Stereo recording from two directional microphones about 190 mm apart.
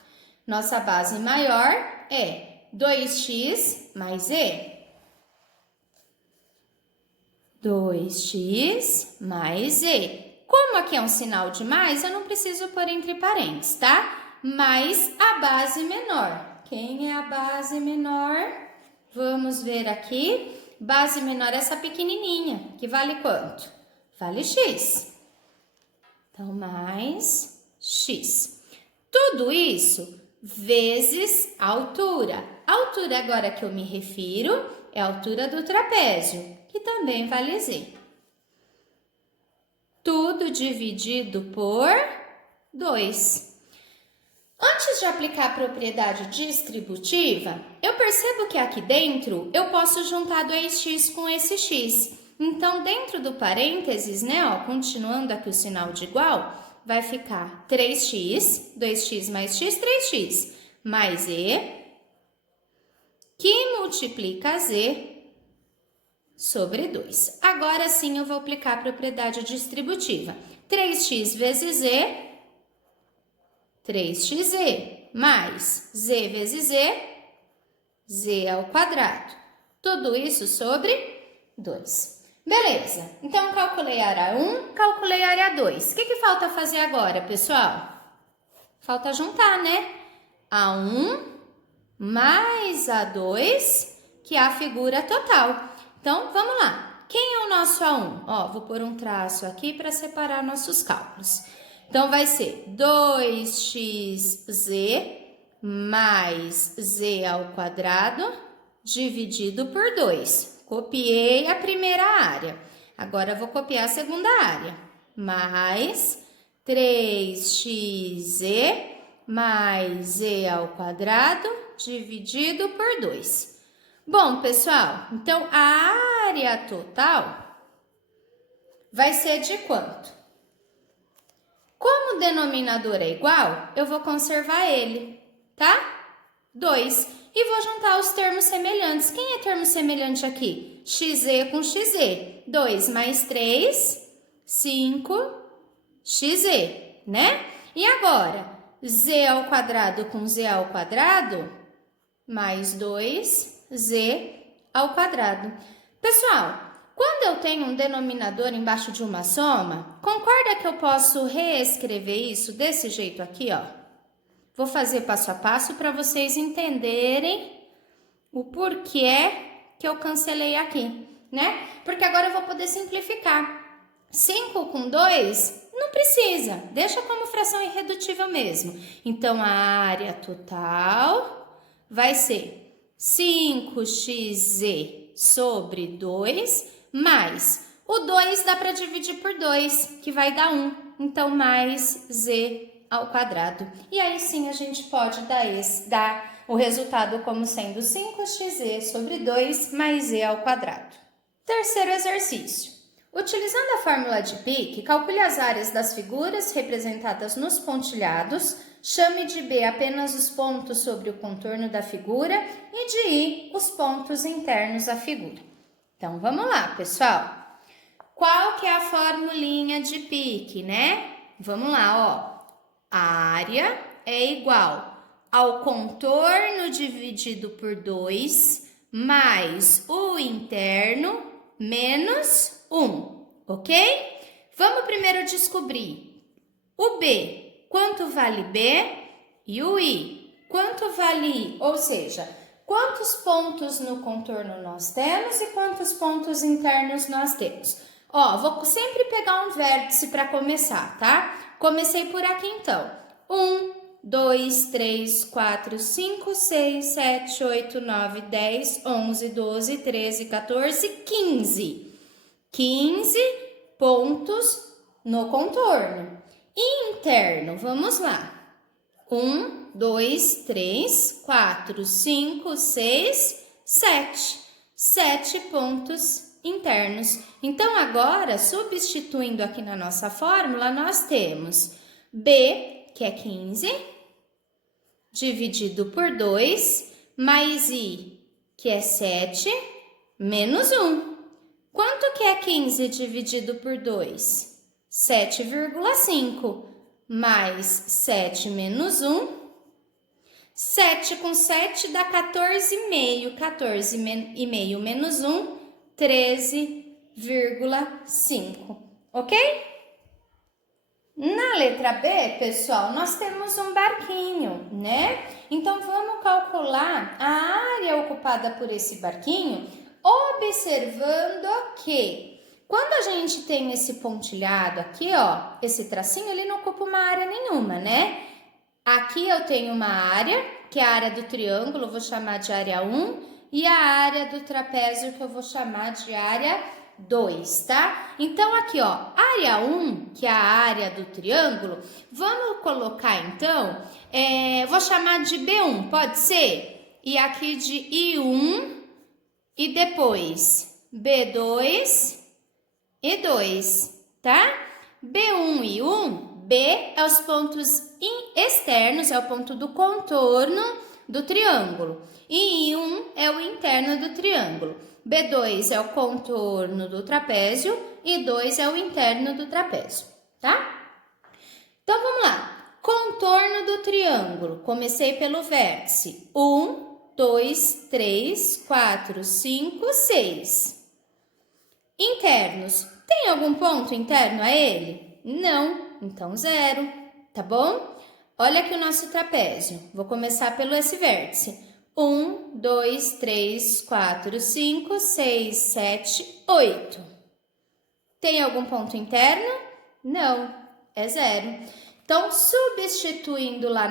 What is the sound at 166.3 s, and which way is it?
A woman's voice, 30° right (ahead or behind).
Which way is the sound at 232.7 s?
40° right (ahead or behind).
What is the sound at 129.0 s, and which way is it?
A woman's voice, 25° right (ahead or behind).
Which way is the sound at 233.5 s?
40° right (ahead or behind).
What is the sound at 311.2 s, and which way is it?
A woman's voice, centre (ahead or behind).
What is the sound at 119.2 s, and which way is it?
A woman's voice, 25° right (ahead or behind).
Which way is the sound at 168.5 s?
30° right (ahead or behind).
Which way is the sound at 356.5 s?
25° right (ahead or behind).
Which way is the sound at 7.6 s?
30° right (ahead or behind).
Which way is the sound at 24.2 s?
25° right (ahead or behind).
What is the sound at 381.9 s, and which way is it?
A child's voice, 25° right (ahead or behind).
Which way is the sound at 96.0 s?
25° right (ahead or behind).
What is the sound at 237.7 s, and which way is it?
A woman's voice, 40° right (ahead or behind).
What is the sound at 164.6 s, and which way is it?
A woman's voice, 25° right (ahead or behind).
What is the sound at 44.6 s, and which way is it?
A woman's voice, 25° right (ahead or behind).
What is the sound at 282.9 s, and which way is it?
A woman's voice, 30° right (ahead or behind).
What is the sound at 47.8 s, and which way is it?
A woman's voice, 30° right (ahead or behind).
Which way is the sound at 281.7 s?
25° right (ahead or behind).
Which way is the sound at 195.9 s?
10° right (ahead or behind).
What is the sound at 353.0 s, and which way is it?
A child's voice, 30° right (ahead or behind).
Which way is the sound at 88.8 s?
30° right (ahead or behind).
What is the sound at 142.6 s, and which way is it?
A woman's voice, 25° right (ahead or behind).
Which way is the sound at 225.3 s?
40° right (ahead or behind).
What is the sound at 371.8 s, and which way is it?
A woman's voice, 25° right (ahead or behind).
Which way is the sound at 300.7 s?
25° right (ahead or behind).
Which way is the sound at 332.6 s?
25° right (ahead or behind).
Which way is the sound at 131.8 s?
20° right (ahead or behind).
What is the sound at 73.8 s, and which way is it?
A woman's voice, 25° right (ahead or behind).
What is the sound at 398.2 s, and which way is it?
A woman's voice, 25° right (ahead or behind).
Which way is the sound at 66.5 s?
30° right (ahead or behind).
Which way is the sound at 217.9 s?
25° right (ahead or behind).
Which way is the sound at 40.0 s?
30° right (ahead or behind).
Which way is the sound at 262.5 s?
30° right (ahead or behind).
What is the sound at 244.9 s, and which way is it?
A woman's voice, 15° right (ahead or behind).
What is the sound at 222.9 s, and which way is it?
A woman's voice, 45° right (ahead or behind).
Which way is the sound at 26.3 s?
30° right (ahead or behind).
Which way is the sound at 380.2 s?
25° right (ahead or behind).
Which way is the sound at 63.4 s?
30° right (ahead or behind).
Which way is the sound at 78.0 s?
25° right (ahead or behind).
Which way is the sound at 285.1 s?
30° right (ahead or behind).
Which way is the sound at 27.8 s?
30° right (ahead or behind).